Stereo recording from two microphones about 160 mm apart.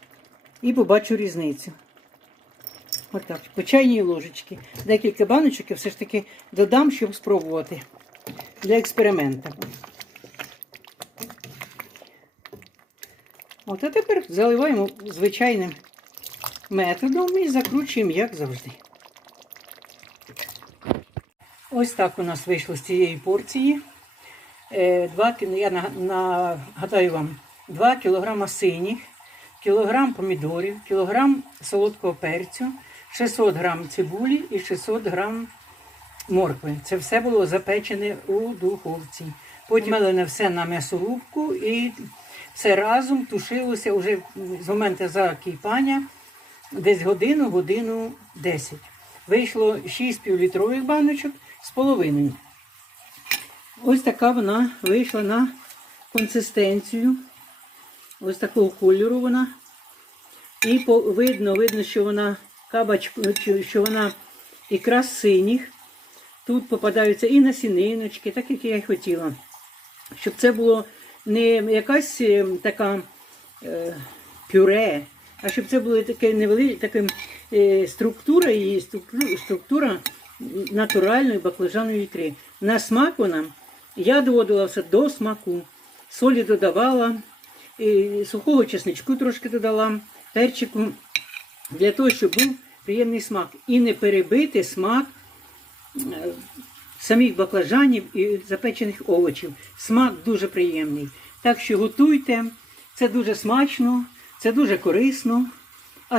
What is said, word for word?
і побачу різницю. Отак, по чайній ложечці. Декілька баночок я все ж таки додам, щоб спробувати для експерименту. От, а тепер заливаємо звичайним методом і закручуємо, як завжди. Ось так у нас вийшло з цієї порції. Два, я нагадаю вам, два кілограми синіх, кілограм помідорів, кілограм солодкого перцю, шістсот грам цибулі і шістсот грам моркви. Це все було запечене у духовці. Потім мелене все на м'ясорубку і все разом тушилося вже з моменту закипання десь годину, годину десять. Вийшло шість півлітрових баночок з половиною. Ось така вона вийшла на консистенцію. Ось такого кольору вона. І по, видно, видно, що вона кабач, що вона ікра з синіх. Тут попадаються і насіниночки, так як я і хотіла. Щоб це було не якась така е, пюре, а щоб це була така невелика така, е, структура, її структура, структура натуральної баклажанової ікри. На смак вона, я доводила все до смаку. Солі додавала, і сухого чесничку трошки додала, перчику, для того, щоб був приємний смак. І не перебити смак самих баклажанів і запечених овочів. Смак дуже приємний. Так що готуйте, це дуже смачно, це дуже корисно. А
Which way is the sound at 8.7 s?
Centre (ahead or behind).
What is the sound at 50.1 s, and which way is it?
Speech, centre (ahead or behind).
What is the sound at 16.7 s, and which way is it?
Speech, 5° right (ahead or behind).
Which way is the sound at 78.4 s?
Centre (ahead or behind).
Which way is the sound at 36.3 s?
5° right (ahead or behind).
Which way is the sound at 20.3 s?
60° left (ahead or behind).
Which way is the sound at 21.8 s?
5° right (ahead or behind).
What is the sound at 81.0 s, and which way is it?
Speech, centre (ahead or behind).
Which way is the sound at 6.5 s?
30° left (ahead or behind).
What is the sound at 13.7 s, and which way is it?
Speech, centre (ahead or behind).